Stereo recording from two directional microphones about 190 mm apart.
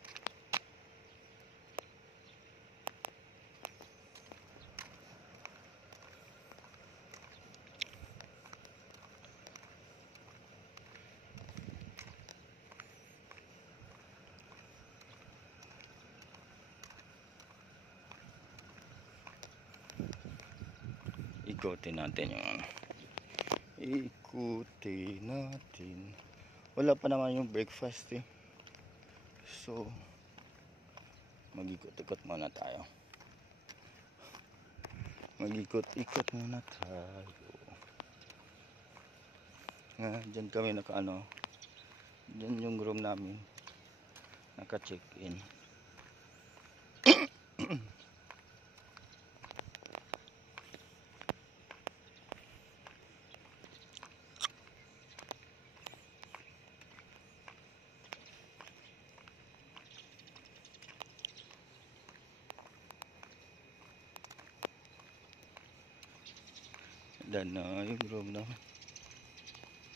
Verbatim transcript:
Ikutin natin yung ano. Ikutin natin. Wala pa naman yung breakfast eh. So mag-ikot-ikot muna tayo. Mag-ikot-ikot muna tayo. Nga, dyan kami naka ano. Dyan yung room namin. Naka-check-in. Dan na yung room naman.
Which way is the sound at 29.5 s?
Centre (ahead or behind).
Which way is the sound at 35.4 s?
10° right (ahead or behind).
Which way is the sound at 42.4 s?
10° right (ahead or behind).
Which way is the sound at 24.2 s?
Centre (ahead or behind).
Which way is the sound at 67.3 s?
10° right (ahead or behind).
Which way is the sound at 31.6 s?
20° right (ahead or behind).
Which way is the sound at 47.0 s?
Centre (ahead or behind).